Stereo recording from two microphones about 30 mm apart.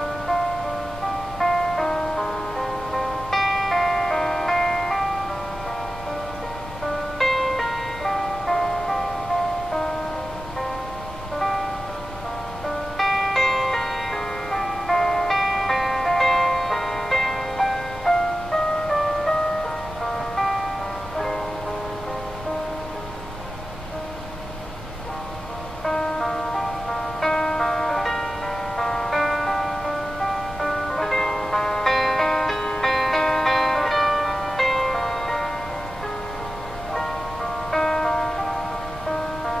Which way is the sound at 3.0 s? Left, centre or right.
Centre.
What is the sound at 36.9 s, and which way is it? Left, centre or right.
Music, centre.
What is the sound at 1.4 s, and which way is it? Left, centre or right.
Music, centre.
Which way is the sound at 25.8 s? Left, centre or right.
Left.